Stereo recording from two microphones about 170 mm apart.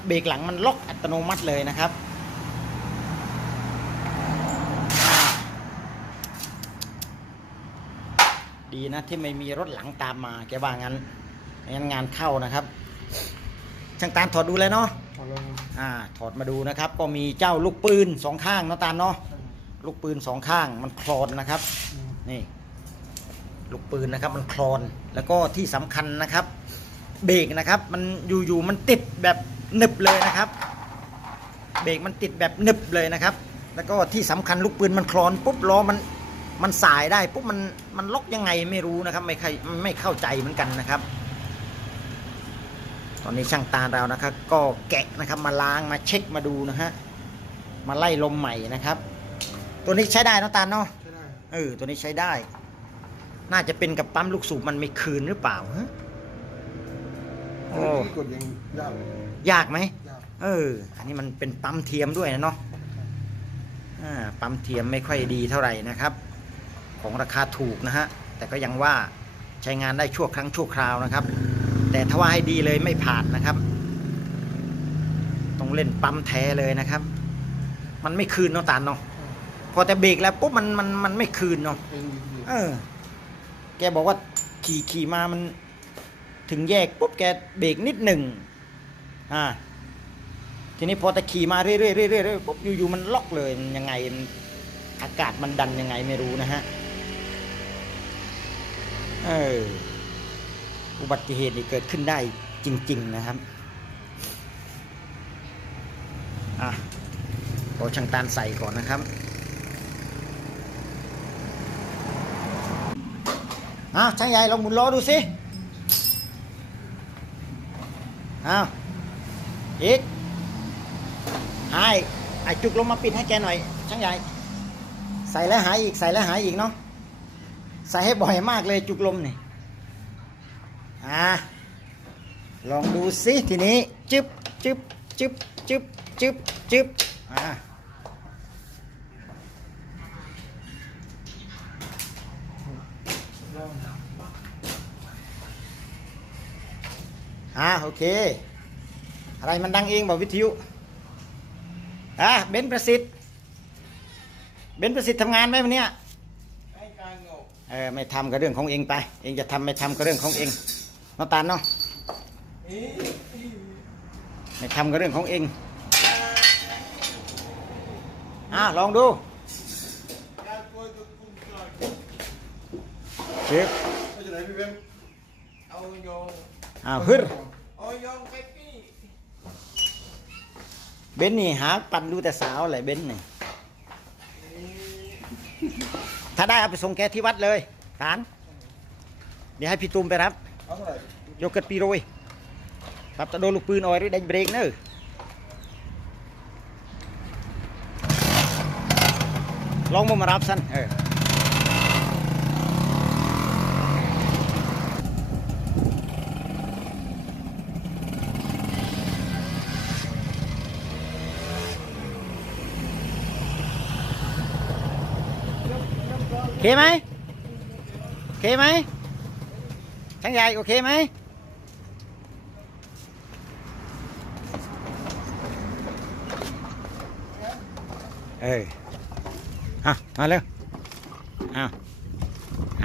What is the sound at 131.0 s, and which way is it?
A woman's voice, 10° left (ahead or behind).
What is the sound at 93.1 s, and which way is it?
Speech, 5° left (ahead or behind).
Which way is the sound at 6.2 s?
5° left (ahead or behind).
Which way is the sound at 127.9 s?
15° left (ahead or behind).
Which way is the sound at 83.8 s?
15° left (ahead or behind).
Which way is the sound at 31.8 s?
5° left (ahead or behind).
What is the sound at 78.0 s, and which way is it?
A man's voice, 10° left (ahead or behind).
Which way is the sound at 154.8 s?
10° left (ahead or behind).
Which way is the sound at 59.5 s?
5° left (ahead or behind).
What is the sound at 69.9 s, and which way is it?
A man's voice, 5° left (ahead or behind).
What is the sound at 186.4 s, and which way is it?
A man's voice, 15° left (ahead or behind).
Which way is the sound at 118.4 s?
10° left (ahead or behind).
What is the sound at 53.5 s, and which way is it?
A man's voice, 10° left (ahead or behind).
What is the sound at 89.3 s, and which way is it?
A man's voice, 10° left (ahead or behind).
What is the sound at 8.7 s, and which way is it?
A man's voice, 5° left (ahead or behind).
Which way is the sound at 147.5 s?
10° left (ahead or behind).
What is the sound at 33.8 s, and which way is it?
A woman's voice, 15° left (ahead or behind).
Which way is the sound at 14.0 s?
15° left (ahead or behind).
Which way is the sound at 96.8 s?
50° left (ahead or behind).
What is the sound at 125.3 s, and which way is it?
A woman's voice, 15° left (ahead or behind).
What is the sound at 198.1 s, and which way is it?
Vehicle, centre (ahead or behind).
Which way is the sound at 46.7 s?
10° left (ahead or behind).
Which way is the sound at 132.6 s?
20° left (ahead or behind).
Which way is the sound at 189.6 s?
5° left (ahead or behind).